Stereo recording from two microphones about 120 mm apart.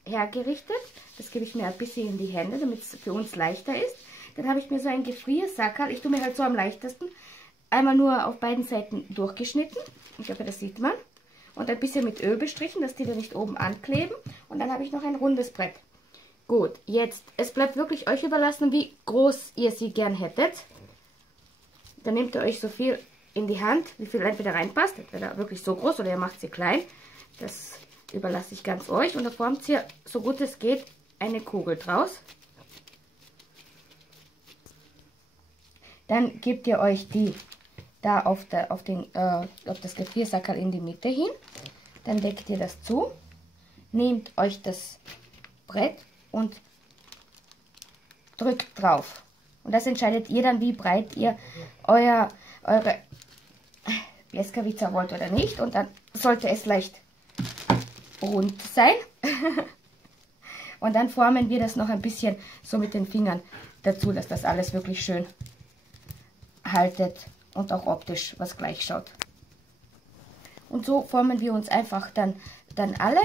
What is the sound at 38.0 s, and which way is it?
Speech, 20° left (ahead or behind).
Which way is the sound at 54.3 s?
15° left (ahead or behind).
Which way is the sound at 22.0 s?
25° left (ahead or behind).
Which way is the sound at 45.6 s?
35° left (ahead or behind).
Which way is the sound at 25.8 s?
10° left (ahead or behind).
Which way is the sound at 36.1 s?
20° left (ahead or behind).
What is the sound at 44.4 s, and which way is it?
Speech, 35° left (ahead or behind).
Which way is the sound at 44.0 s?
20° left (ahead or behind).